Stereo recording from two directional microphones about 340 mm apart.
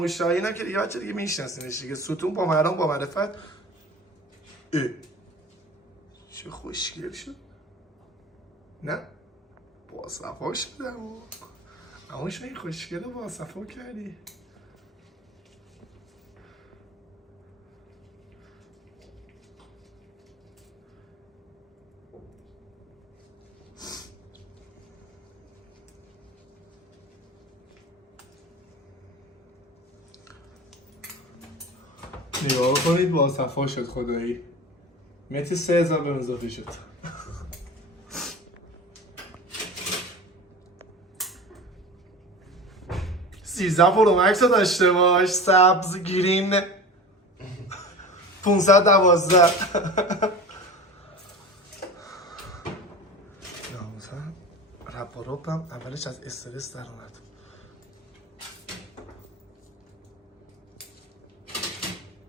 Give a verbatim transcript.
مشتاقی نه که دیگه بچه دیگه میشناسینش دیگه. ستون با مرام با معرفت. اه چه خوشگل شد. نه با صفا شدم اما شاید خوشگل با صفا کردی. نگاه کنید با صفا شد خدایی. متر سه هزار به اضافه شد. سیزده پرو مکس رو داشته باش. سبز گرین پونصد و دوازده. رب و ربم اولش از استرس در اومد.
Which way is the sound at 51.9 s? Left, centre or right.
Centre.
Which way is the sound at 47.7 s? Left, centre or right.
Centre.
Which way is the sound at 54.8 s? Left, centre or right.
Centre.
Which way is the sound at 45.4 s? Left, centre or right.
Centre.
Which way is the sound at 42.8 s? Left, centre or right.
Centre.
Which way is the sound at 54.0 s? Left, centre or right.
Centre.